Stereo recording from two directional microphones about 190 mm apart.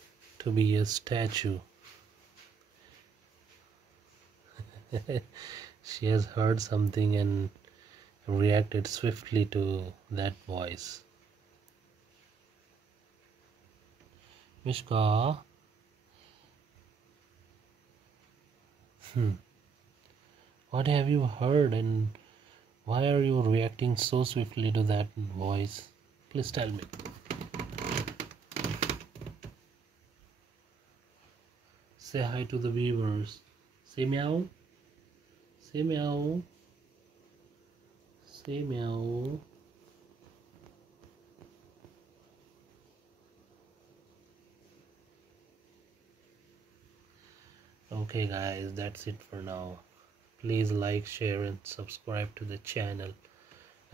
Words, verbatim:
to be a statue. She has heard something and reacted swiftly to that voice. Mishka. Hmm. What have you heard and why are you reacting so swiftly to that voice? Please tell me. Say hi to the viewers. Say meow. Say meow. Say meow. Okay guys, that's it for now. Please like, share and subscribe to the channel.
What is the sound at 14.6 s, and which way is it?
Speech, 30° right (ahead or behind).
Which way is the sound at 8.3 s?
25° right (ahead or behind).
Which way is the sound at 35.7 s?
20° right (ahead or behind).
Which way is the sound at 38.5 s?
25° right (ahead or behind).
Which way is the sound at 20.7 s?
30° right (ahead or behind).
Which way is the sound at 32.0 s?
20° right (ahead or behind).